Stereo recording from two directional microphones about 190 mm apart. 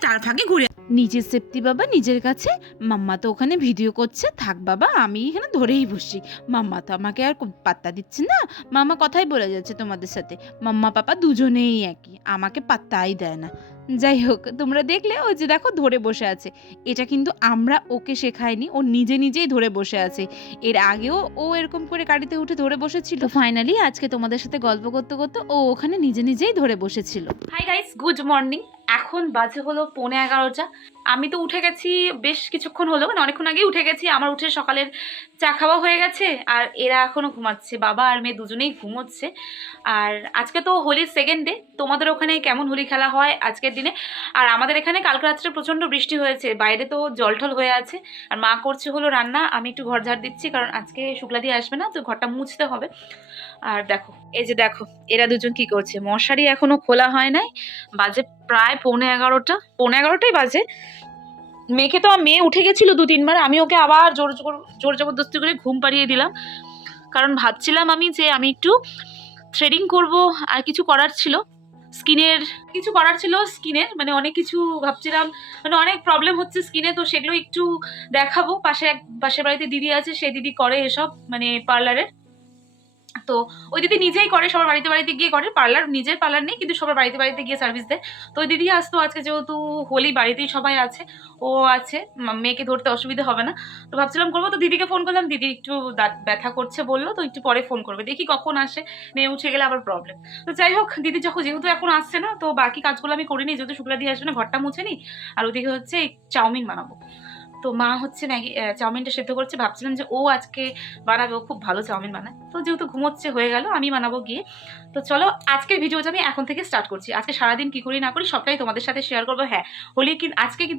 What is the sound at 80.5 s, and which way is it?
A woman's voice, centre (ahead or behind).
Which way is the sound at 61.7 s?
10° left (ahead or behind).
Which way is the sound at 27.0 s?
45° left (ahead or behind).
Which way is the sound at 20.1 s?
35° left (ahead or behind).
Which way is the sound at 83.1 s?
Centre (ahead or behind).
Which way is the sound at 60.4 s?
15° left (ahead or behind).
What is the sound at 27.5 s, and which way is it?
Speech, centre (ahead or behind).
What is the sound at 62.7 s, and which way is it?
Speech, 40° left (ahead or behind).